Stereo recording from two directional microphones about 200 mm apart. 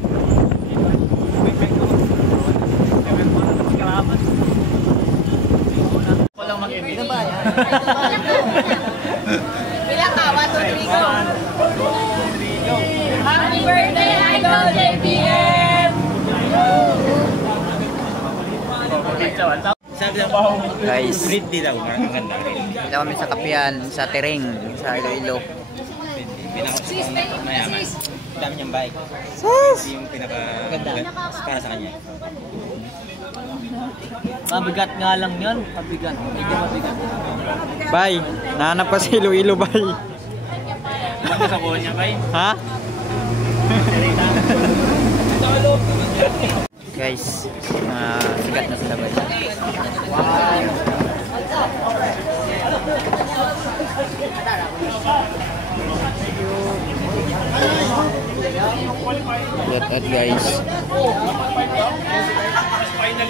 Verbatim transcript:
Ako lang mag-imit. Ito ba yan? Bilang ka, one, two, three, go! Happy birthday, Idol J P M! Guys, hindi na kami sa kapian, sa Tereng, sa Iloilo. Mayaman. Dami niyang bike. Yung pinaka-ganda para sa kanya. Mabigat nga lang yun. Mabigat. Medyo mabigat. Bye. Nahanap pa si Iloilo, bye. Ano sa buwan niya, bye? Ha? Guys, uh, sikat na sila, bye. Shout out guys.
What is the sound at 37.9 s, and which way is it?
Speech, centre (ahead or behind).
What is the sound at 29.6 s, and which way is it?
Speech, 35° left (ahead or behind).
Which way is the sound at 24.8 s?
15° left (ahead or behind).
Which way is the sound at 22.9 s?
5° left (ahead or behind).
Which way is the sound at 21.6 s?
55° left (ahead or behind).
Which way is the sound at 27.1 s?
55° left (ahead or behind).